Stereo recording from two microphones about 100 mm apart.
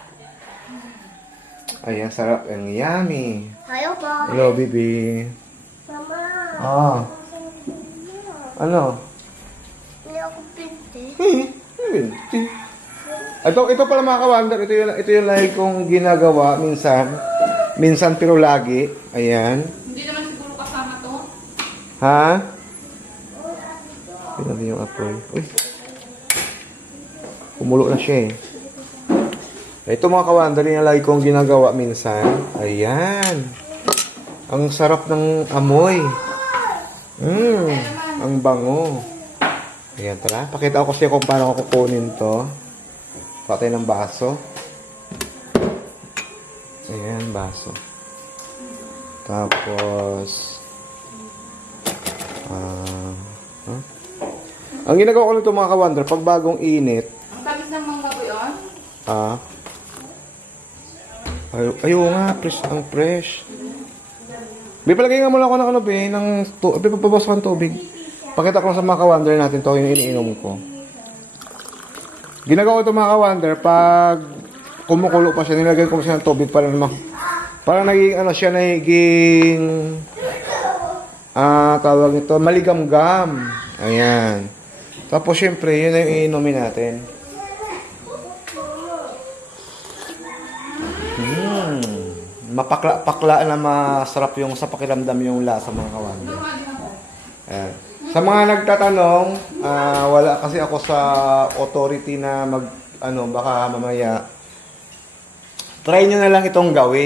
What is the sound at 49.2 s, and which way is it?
A man's voice, 15° right (ahead or behind).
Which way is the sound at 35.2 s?
20° right (ahead or behind).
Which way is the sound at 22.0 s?
20° right (ahead or behind).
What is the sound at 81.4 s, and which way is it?
Mantra, 15° right (ahead or behind).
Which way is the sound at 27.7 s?
15° right (ahead or behind).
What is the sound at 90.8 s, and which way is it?
Vehicle, 20° right (ahead or behind).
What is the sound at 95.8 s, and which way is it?
Speech, 15° right (ahead or behind).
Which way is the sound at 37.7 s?
25° left (ahead or behind).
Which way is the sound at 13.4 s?
20° right (ahead or behind).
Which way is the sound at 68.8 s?
20° right (ahead or behind).